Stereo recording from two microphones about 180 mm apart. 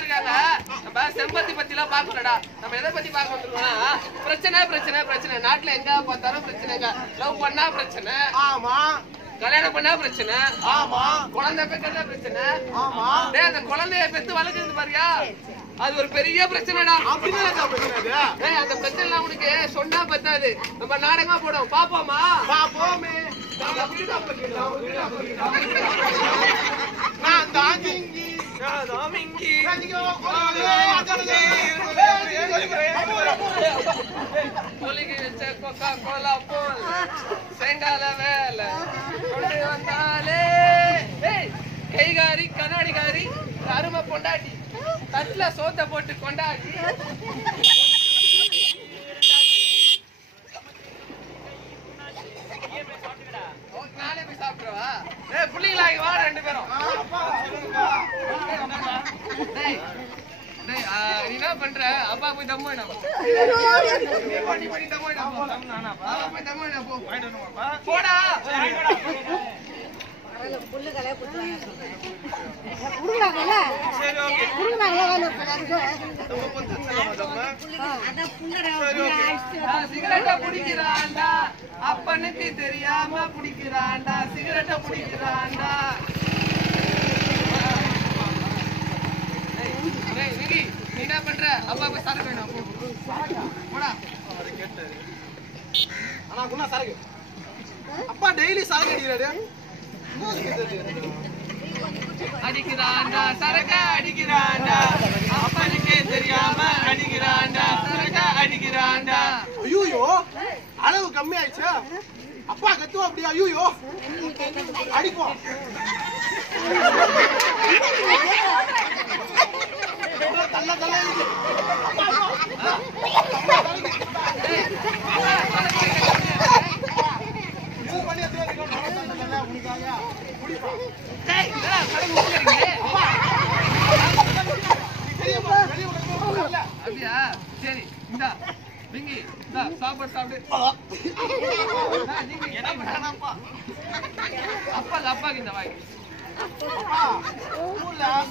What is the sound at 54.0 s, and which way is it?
Vehicle, centre (ahead or behind).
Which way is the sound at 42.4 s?
10° right (ahead or behind).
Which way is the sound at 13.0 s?
Centre (ahead or behind).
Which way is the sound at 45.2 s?
5° left (ahead or behind).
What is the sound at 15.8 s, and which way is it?
A man's voice, centre (ahead or behind).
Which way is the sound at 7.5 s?
5° left (ahead or behind).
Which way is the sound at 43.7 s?
5° right (ahead or behind).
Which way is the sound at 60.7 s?
5° right (ahead or behind).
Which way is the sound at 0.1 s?
5° left (ahead or behind).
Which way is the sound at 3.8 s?
5° right (ahead or behind).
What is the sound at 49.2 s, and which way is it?
Fire alarm, 35° right (ahead or behind).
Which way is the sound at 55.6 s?
5° right (ahead or behind).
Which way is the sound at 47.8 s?
35° right (ahead or behind).